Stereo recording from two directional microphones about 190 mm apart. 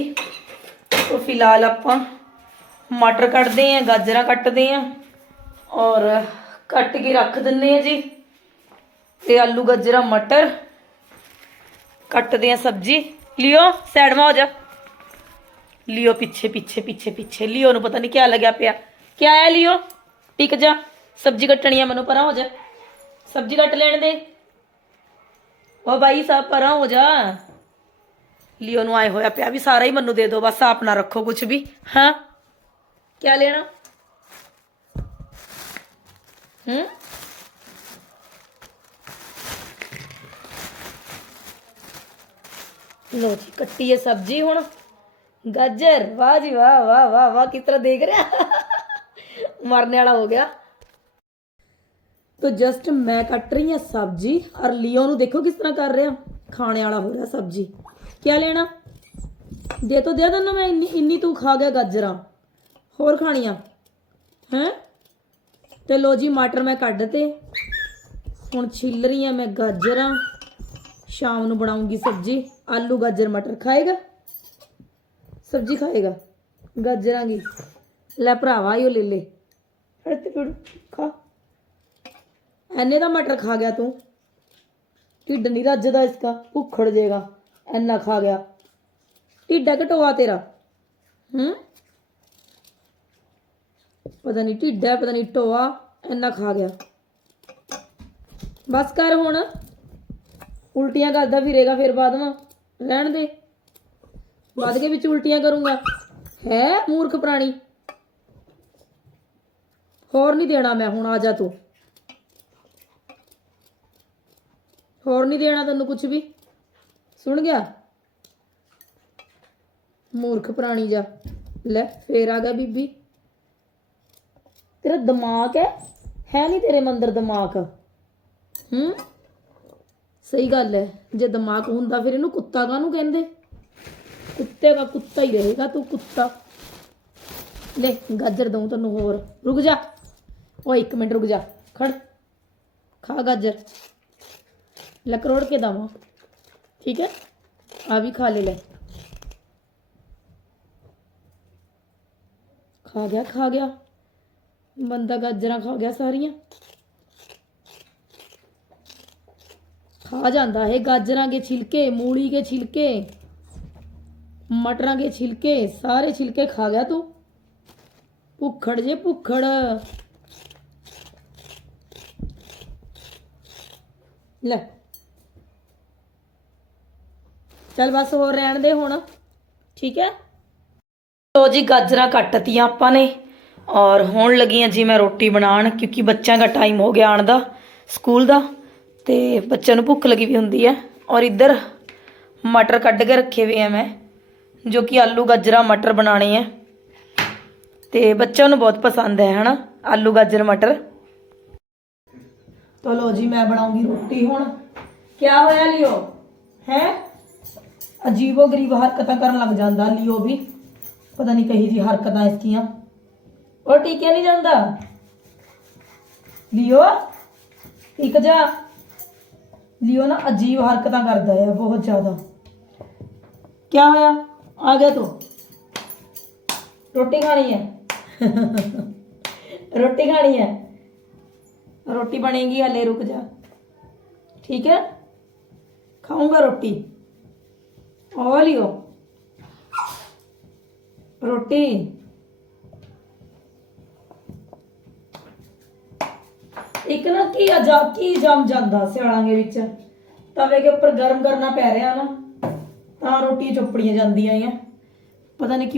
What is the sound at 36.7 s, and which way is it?
Speech, 40° left (ahead or behind).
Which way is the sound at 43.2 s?
40° left (ahead or behind).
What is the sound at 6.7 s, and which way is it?
A woman's voice, 15° left (ahead or behind).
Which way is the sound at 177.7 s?
20° left (ahead or behind).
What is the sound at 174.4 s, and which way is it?
Speech, 25° left (ahead or behind).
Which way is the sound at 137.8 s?
20° left (ahead or behind).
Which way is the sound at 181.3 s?
Centre (ahead or behind).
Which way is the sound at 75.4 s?
20° left (ahead or behind).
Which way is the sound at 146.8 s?
25° left (ahead or behind).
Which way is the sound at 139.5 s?
25° left (ahead or behind).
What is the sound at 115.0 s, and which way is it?
Speech, 20° left (ahead or behind).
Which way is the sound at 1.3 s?
15° left (ahead or behind).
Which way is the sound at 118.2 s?
25° left (ahead or behind).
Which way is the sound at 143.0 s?
25° left (ahead or behind).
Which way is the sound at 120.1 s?
25° left (ahead or behind).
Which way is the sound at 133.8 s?
55° left (ahead or behind).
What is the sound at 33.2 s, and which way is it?
Speech, 45° left (ahead or behind).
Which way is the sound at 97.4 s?
25° left (ahead or behind).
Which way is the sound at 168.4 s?
25° left (ahead or behind).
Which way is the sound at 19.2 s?
25° left (ahead or behind).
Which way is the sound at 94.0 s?
20° left (ahead or behind).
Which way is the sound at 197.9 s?
10° left (ahead or behind).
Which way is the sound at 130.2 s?
25° left (ahead or behind).